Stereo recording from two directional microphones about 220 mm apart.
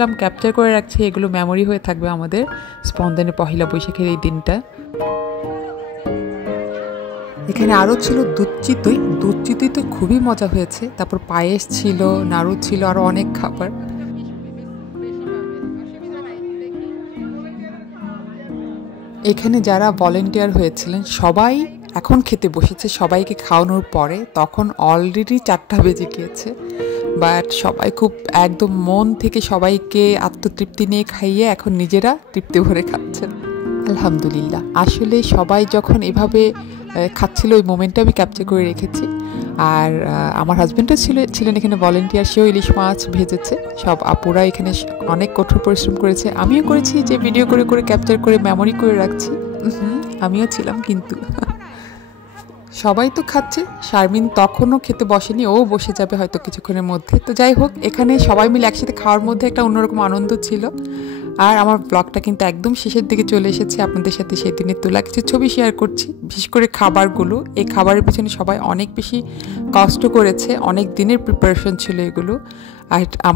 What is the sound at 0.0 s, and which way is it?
Speech, 20° left (ahead or behind).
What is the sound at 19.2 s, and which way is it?
Speech, 20° left (ahead or behind).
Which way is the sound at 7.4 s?
10° left (ahead or behind).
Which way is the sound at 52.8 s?
20° left (ahead or behind).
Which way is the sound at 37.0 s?
30° left (ahead or behind).